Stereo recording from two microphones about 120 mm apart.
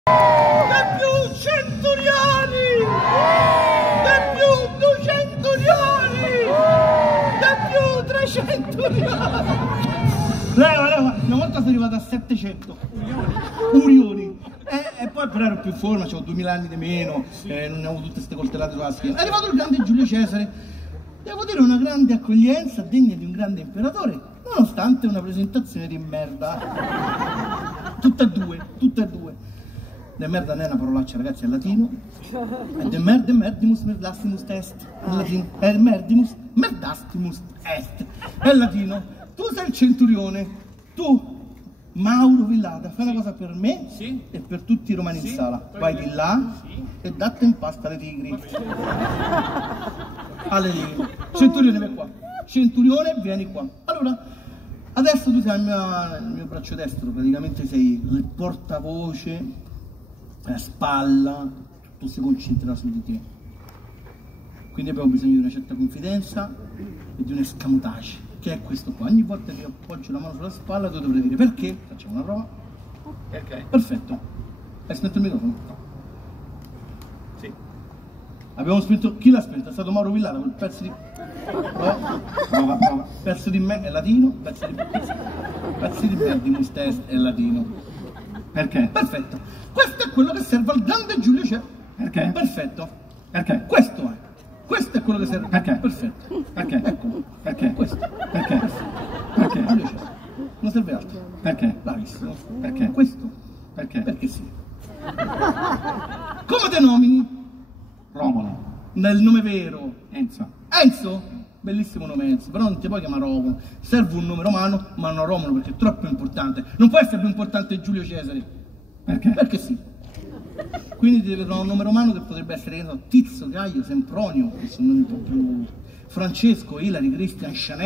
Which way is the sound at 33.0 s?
15° right (ahead or behind).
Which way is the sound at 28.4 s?
5° right (ahead or behind).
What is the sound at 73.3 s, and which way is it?
Speech, 10° right (ahead or behind).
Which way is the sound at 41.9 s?
10° right (ahead or behind).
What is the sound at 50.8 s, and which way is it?
A man's voice, 5° right (ahead or behind).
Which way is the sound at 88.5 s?
10° right (ahead or behind).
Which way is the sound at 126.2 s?
15° right (ahead or behind).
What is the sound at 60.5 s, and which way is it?
A man's voice, 15° right (ahead or behind).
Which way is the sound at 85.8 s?
15° right (ahead or behind).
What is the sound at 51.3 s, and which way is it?
A man's voice, 20° right (ahead or behind).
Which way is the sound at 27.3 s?
15° right (ahead or behind).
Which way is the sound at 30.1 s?
10° right (ahead or behind).